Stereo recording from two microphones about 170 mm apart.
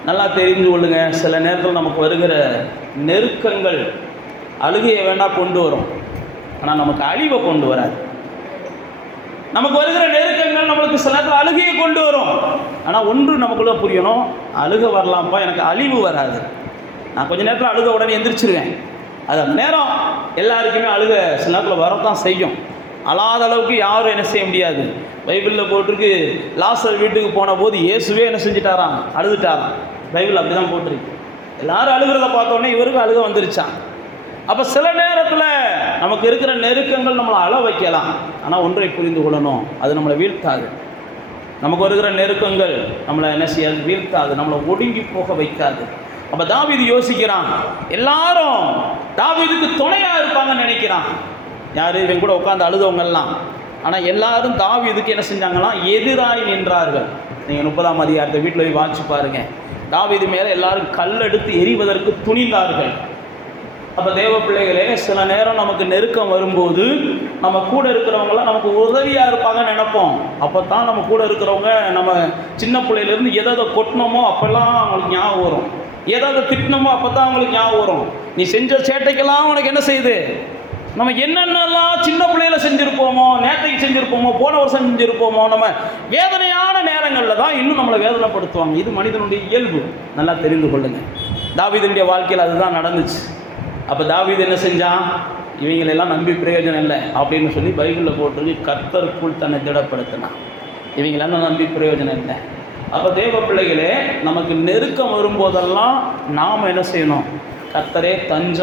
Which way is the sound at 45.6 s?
20° left (ahead or behind).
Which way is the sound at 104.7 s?
20° left (ahead or behind).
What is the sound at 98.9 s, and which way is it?
A man's voice, 20° left (ahead or behind).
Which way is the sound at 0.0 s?
20° left (ahead or behind).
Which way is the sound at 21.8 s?
15° left (ahead or behind).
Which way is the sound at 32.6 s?
15° left (ahead or behind).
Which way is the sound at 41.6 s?
15° left (ahead or behind).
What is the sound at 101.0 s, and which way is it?
A man's voice, 20° left (ahead or behind).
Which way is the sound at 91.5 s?
20° left (ahead or behind).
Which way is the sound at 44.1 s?
20° left (ahead or behind).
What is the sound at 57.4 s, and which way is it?
A man's voice, 20° left (ahead or behind).